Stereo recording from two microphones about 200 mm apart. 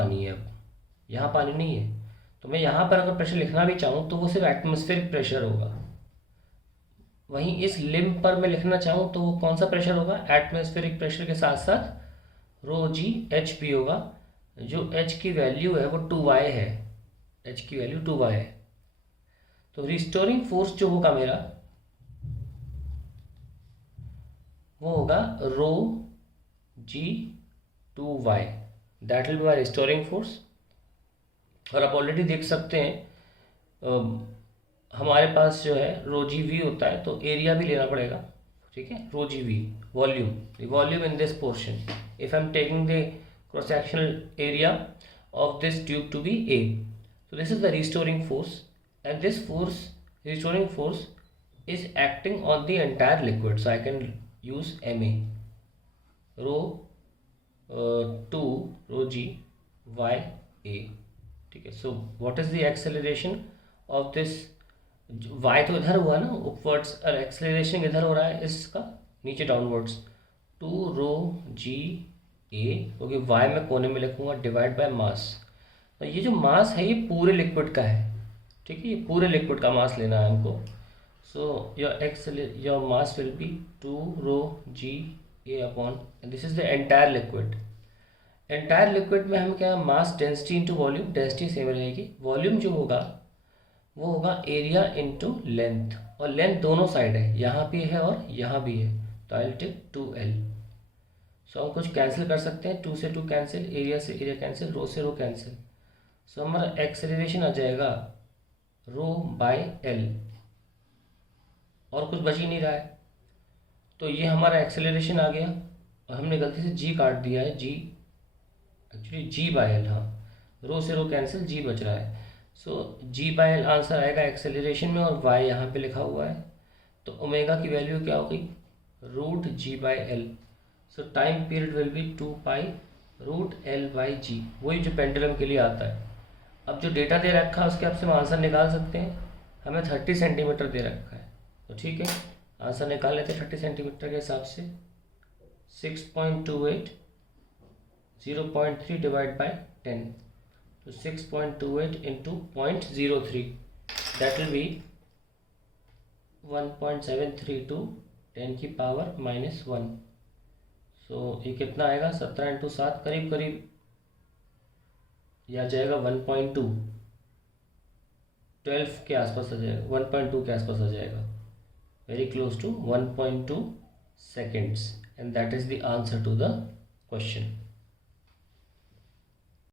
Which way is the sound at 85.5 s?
55° right (ahead or behind).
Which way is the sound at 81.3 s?
60° right (ahead or behind).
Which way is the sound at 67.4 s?
50° right (ahead or behind).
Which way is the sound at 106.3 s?
55° right (ahead or behind).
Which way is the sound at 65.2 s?
55° right (ahead or behind).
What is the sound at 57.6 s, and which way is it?
Speech, 45° right (ahead or behind).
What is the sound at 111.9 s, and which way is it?
Speech, 50° right (ahead or behind).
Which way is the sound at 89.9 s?
55° right (ahead or behind).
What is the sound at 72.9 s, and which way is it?
Speech, 50° right (ahead or behind).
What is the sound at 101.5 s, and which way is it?
Speech, 50° right (ahead or behind).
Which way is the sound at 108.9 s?
55° right (ahead or behind).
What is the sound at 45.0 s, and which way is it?
Speech, 50° right (ahead or behind).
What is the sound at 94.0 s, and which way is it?
Speech, 50° right (ahead or behind).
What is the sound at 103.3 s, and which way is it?
Speech, 55° right (ahead or behind).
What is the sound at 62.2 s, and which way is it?
Speech, 50° right (ahead or behind).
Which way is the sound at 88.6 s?
55° right (ahead or behind).